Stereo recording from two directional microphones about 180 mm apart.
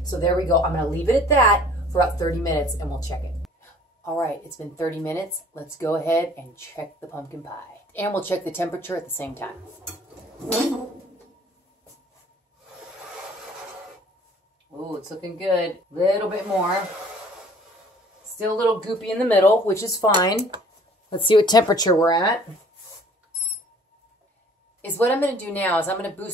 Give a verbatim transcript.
So there we go. I'm going to leave it at that for about thirty minutes and we'll check it. All right, it's been thirty minutes. Let's go ahead and check the pumpkin pie. And we'll check the temperature at the same time. Ooh, it's looking good. A little bit more. Still a little goopy in the middle, which is fine. Let's see what temperature we're at. Is what I'm going to do now is I'm going to boost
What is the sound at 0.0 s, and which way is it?
Speech, 20° left (ahead or behind).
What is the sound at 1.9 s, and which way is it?
Speech, 20° left (ahead or behind).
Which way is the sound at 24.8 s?
10° left (ahead or behind).